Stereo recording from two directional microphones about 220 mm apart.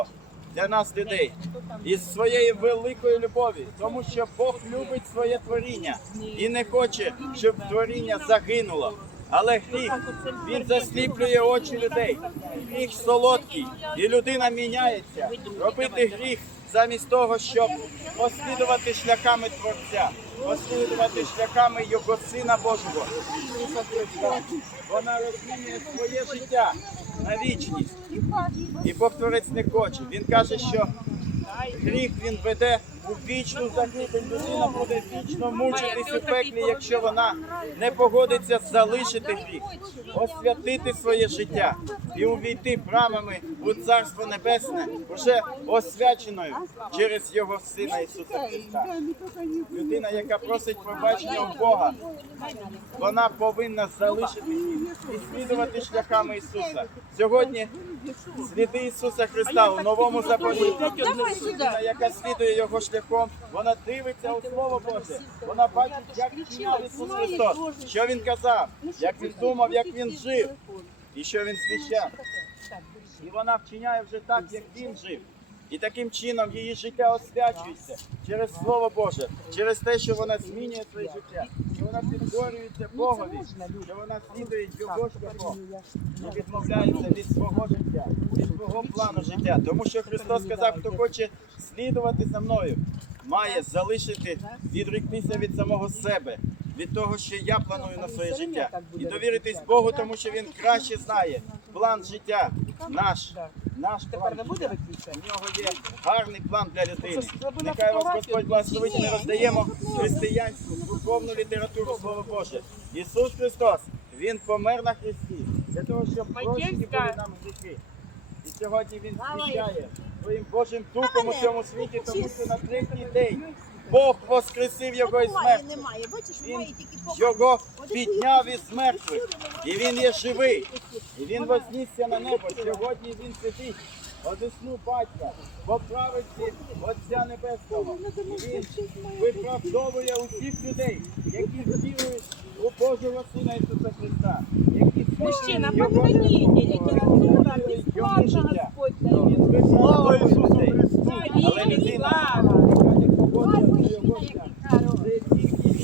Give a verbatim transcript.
для нас, людей, із своєї великої любові, тому що Бог любить своє творіння і не хоче, щоб творіння загинуло. Але гріх, він засліплює очі людей. Гріх солодкий, і людина міняється. Робити гріх замість того, щоб послідувати шляхами Творця, послідувати шляхами Його Сина Божого, Ісуса Христа. Вона розмінює своє життя на вічність. І Бог Творець не хоче. Він каже, що гріх він веде у вічну загибель. Людина буде вічно мучитись у пеклі, якщо вона не погодиться залишити гріх, освятити своє життя і увійти брамами у Царство Небесне, уже освяченою через Його Сина Ісуса Христа. Людина, яка просить пробачення у Бога, вона повинна залишити гріх і слідувати шляхами Ісуса. Сьогодні сліди Ісуса Христа у Новому Заповіті. Людина, яка слідує Його шляхом, вона дивиться у Слово Боже, вона бачить, як вчиняв Ісус Христос, що Він казав, як Він думав, як Він жив і що Він звіщав. І вона вчиняє вже так, як Він жив. І таким чином її життя освячується через Слово Боже, через те, що вона змінює своє життя, що вона підкорюється Богові, що вона слідує Його шляхом і відмовляється від свого життя, від свого плану життя. Тому що Христос сказав, хто хоче слідувати за мною, має залишити, відректися від самого себе, від того, що я планую на своє життя. І довіритись Богу, тому що Він краще знає план життя наш. Наш план життя. У нього є гарний план для людини. Нехай вас Господь благословить, ми роздаємо християнську, духовну літературу Слово Боже. Ісус Христос, Він помер на хресті, для того, щоб прощені були нам гріхи. І сьогодні Він звіщає своїм Божим Духом у цьому світі, тому що на третій день Бог воскресив Його із мертвих. Він Його підняв із мертвих. І Він є живий. І Він вознісся на небо. Сьогодні Він сидить одесну Батька, по правиці Отця Небесного. І Він виправдовує усіх людей, які вірують у Божого Сина Ісуса Христа. Мужчина, подходите, література, безплатно, Господь дає. Слава Ісусу Христу! Але людина, яка не погодила до Його життя, це тільки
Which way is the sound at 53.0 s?
30° right (ahead or behind).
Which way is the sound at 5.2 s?
30° right (ahead or behind).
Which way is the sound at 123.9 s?
30° right (ahead or behind).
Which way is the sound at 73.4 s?
35° right (ahead or behind).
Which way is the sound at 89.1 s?
30° right (ahead or behind).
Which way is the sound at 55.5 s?
30° right (ahead or behind).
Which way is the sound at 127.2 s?
30° right (ahead or behind).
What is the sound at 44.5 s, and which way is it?
Speech, 30° right (ahead or behind).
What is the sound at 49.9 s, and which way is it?
Speech, 35° right (ahead or behind).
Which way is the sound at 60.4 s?
10° left (ahead or behind).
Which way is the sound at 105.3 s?
10° right (ahead or behind).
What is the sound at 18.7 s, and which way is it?
Speech, 35° right (ahead or behind).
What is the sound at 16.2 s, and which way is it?
Speech, 30° right (ahead or behind).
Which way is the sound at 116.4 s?
5° left (ahead or behind).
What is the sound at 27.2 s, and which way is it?
Speech, 30° right (ahead or behind).